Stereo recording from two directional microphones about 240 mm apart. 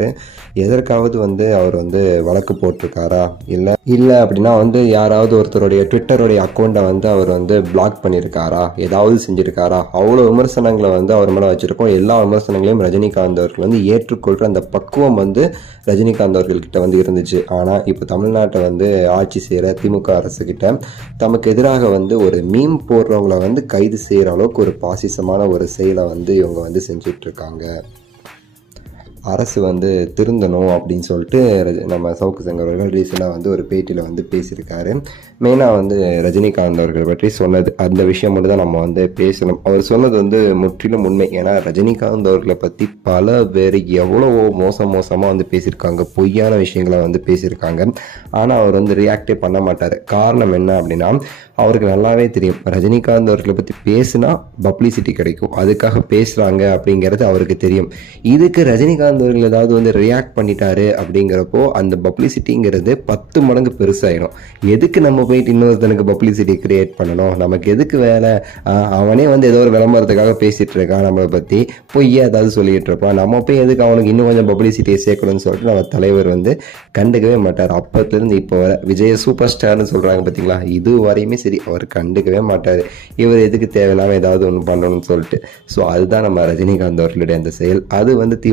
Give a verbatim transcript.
எதற்காவது வந்து அவர் வந்து வழக்கு போட்டிருக்காரா இல்லை இல்லை அப்படின்னா வந்து யாராவது ஒருத்தருடைய ட்விட்டருடைய அக்கௌண்ட்டை வந்து அவர் வந்து பிளாக் பண்ணியிருக்காரா, ஏதாவது செஞ்சுருக்காரா, அவ்வளோ விமர்சனங்களை வந்து அவர் மேலே வச்சுருக்கோம். எல்லா விமர்சனங்களையும் ரஜினிகாந்த் அவர்கள் வந்து ஏற்றுக்கொள்கிற அந்த பக்குவம் வந்து ரஜினிகாந்த் அவர்கள்கிட்ட வந்து இருந்துச்சு. ஆனால் இப்போ தமிழ்நாட்டை வந்து ஆட்சி செய்கிற திமுக அரசுக்கிட்ட தமக்கு எதிராக வந்து ஒரு மீம் போடுறவங்கள வந்து கைது செய்கிற அளவுக்கு ஒரு பாசிசமான ஒரு செயலை வந்து இவங்க வந்து செஞ்சிட்ருக்காங்க. அரசு வந்து திருந்தணும் அப்படின்னு சொல்லிட்டு நம்ம சவுக்கு சங்கர் அவர்கள் ரீசெண்டாக வந்து ஒரு பேட்டியில் வந்து பேசியிருக்காரு. மெயினாக வந்து ரஜினிகாந்த் அவர்கள் பற்றி சொன்னது அந்த விஷயம் மட்டும் தான் நம்ம வந்து பேசணும். அவர் சொன்னது வந்து முற்றிலும் உண்மை. ஏன்னா ரஜினிகாந்த் அவர்களை பற்றி பல பேர் எவ்வளவோ மோசம் மோசமாக வந்து பேசியிருக்காங்க, பொய்யான விஷயங்களை வந்து பேசியிருக்காங்க. ஆனால் அவர் வந்து ரியாக்டே பண்ண மாட்டார். காரணம் என்ன அப்படின்னா அவருக்கு நல்லாவே தெரியும் ரஜினிகாந்த் அவர்களை பற்றி பேசுனா பப்ளிசிட்டி கிடைக்கும், அதுக்காக பேசுகிறாங்க அப்படிங்கிறது அவருக்கு தெரியும். இதுக்கு ரஜினிகாந்த் அவர்கள் ஏதாவது வந்து ரியாக்ட் பண்ணிட்டாரு அப்படிங்கிறப்போ அந்த பப்ளிசிட்டிங்கிறது பத்து மடங்கு பெருசாயிடும். எதுக்கு நம்ம போயிட்டு இன்னொருத்தனுக்கு பப்ளிசிட்டி கிரியேட் பண்ணணும், நமக்கு எதுக்கு வேலை, அவனே வந்து ஏதோ ஒரு விளம்பரத்துக்காக பேசிட்டு இருக்கான், நம்மளை பற்றி பொய்யா ஏதாவது சொல்லிட்டு இருப்பான், நம்ம போய் எதுக்கு அவனுக்கு இன்னும் கொஞ்சம் பப்ளிசிட்டியை சேர்க்கணும்னு சொல்லிட்டு நம்ம தலைவர் வந்து கண்டுக்கவே மாட்டார். அப்பத்துலேருந்து இப்போ வர விஜய சூப்பர் ஸ்டார்னு சொல்கிறாங்க பார்த்தீங்களா, இது வரையுமே சரி அவர் கண்டுக்கவே மாட்டார். இவர் எதுக்கு தேவையில்லாமல் ஏதாவது ஒன்று பண்ணணும்னு சொல்லிட்டு. ஸோ அதுதான் நம்ம ரஜினிகாந்த் அவர்களுடைய அந்த செயல். அது வந்து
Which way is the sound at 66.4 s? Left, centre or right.
Right.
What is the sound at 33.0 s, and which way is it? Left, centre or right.
Speech, centre.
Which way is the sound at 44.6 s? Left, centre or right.
Right.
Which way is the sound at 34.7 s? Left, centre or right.
Right.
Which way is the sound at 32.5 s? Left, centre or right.
Right.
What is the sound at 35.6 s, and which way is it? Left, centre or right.
Speech, centre.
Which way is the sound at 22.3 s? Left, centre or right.
Right.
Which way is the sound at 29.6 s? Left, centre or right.
Right.